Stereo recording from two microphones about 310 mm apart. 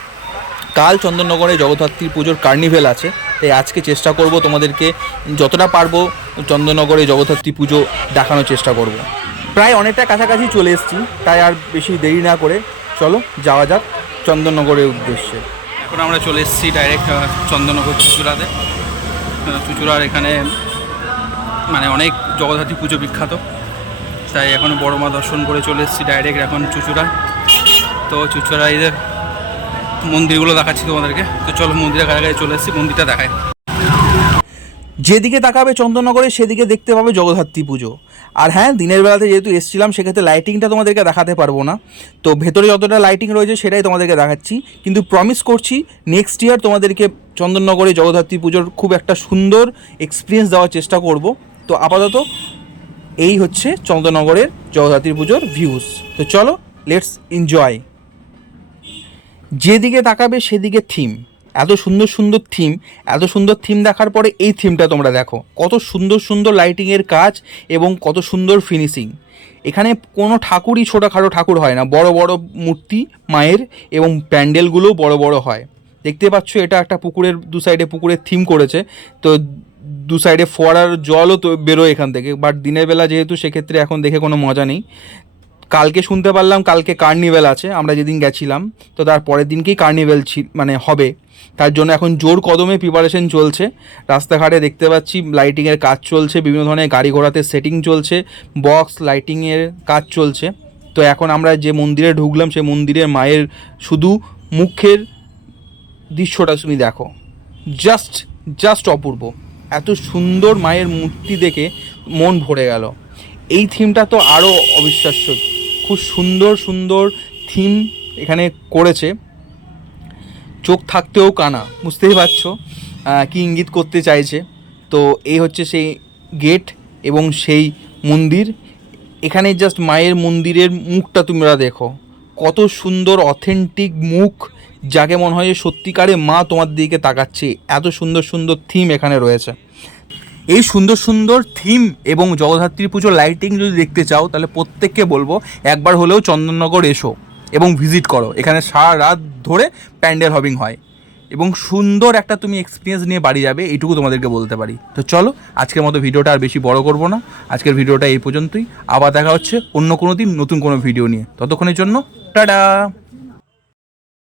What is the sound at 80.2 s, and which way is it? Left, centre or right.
Speech, right.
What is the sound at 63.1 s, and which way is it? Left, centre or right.
Speech, centre.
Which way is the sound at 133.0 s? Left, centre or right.
Right.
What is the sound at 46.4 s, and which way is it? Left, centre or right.
A man's voice, centre.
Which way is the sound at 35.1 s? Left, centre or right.
Centre.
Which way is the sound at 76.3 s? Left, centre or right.
Centre.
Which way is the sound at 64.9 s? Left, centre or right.
Centre.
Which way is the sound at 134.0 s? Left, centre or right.
Centre.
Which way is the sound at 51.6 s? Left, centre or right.
Centre.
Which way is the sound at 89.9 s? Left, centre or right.
Centre.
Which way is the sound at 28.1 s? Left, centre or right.
Centre.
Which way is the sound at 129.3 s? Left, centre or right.
Centre.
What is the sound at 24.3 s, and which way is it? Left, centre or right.
A man's voice, centre.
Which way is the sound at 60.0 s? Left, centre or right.
Centre.